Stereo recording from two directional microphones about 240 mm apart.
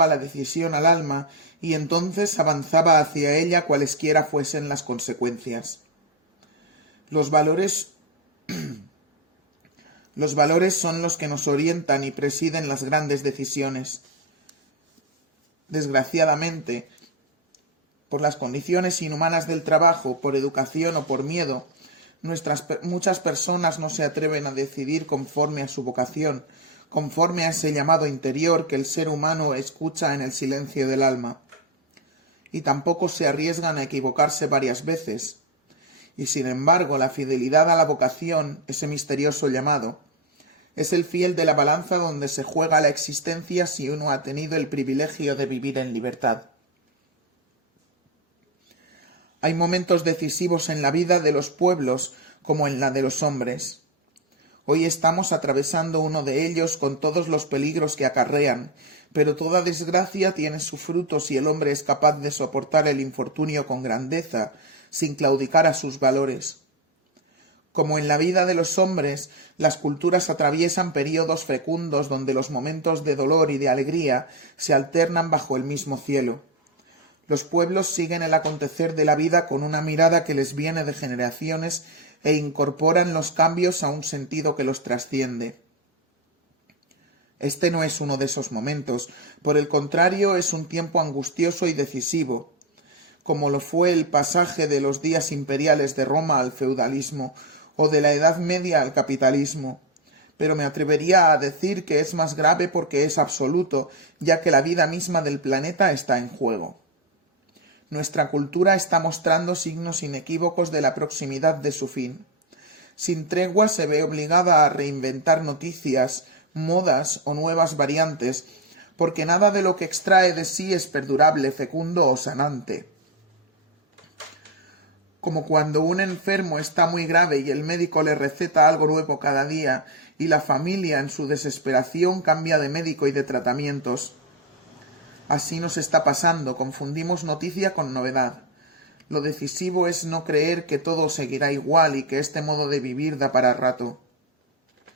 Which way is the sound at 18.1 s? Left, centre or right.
Right.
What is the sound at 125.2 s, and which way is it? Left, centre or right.
Speech, right.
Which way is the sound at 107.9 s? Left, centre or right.
Right.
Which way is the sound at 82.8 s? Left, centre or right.
Right.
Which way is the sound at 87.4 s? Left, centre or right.
Right.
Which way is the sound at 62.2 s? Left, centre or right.
Right.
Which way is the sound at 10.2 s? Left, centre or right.
Right.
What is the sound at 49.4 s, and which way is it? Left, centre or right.
Speech, right.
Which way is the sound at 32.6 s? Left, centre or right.
Right.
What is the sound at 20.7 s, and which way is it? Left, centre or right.
Speech, right.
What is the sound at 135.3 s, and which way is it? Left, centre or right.
Speech, right.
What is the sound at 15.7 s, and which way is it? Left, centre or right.
Speech, right.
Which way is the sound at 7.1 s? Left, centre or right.
Right.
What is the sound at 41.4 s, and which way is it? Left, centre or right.
Speech, right.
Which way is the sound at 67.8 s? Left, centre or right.
Right.